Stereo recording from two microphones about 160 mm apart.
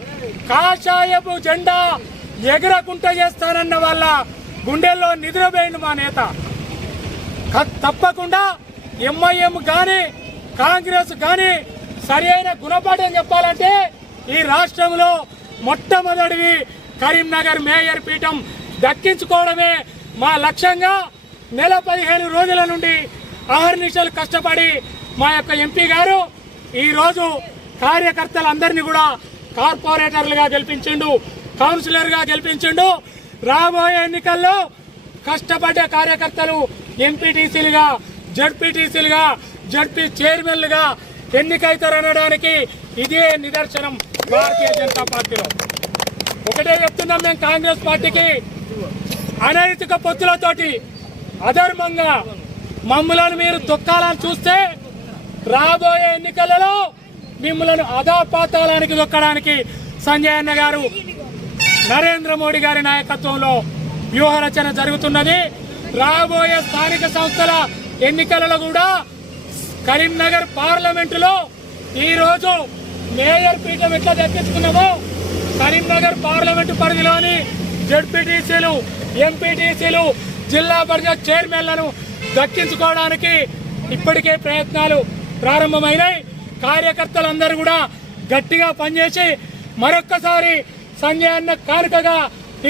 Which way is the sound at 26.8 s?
20° left (ahead or behind).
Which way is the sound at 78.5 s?
10° left (ahead or behind).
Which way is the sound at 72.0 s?
25° left (ahead or behind).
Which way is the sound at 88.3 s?
25° left (ahead or behind).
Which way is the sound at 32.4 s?
25° left (ahead or behind).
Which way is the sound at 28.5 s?
15° left (ahead or behind).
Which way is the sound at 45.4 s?
90° left.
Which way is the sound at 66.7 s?
30° left (ahead or behind).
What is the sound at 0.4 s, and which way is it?
Speech, 20° left (ahead or behind).